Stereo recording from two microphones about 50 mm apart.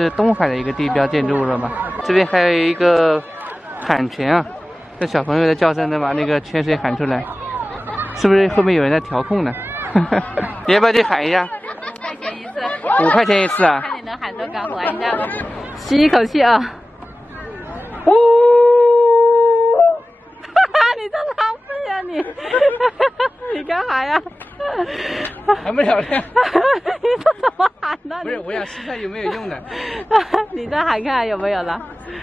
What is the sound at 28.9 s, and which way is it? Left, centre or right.
Speech, centre.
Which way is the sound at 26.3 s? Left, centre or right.
Centre.